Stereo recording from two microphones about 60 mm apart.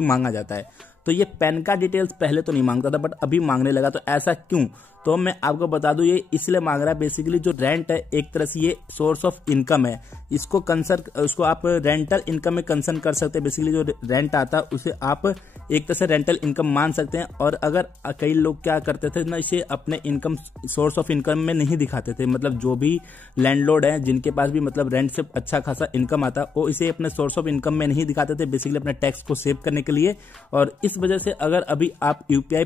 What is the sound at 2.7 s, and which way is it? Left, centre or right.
Speech, left.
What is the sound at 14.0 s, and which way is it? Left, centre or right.
Speech, left.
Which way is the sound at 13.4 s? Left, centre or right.
Left.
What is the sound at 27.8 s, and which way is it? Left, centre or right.
Speech, left.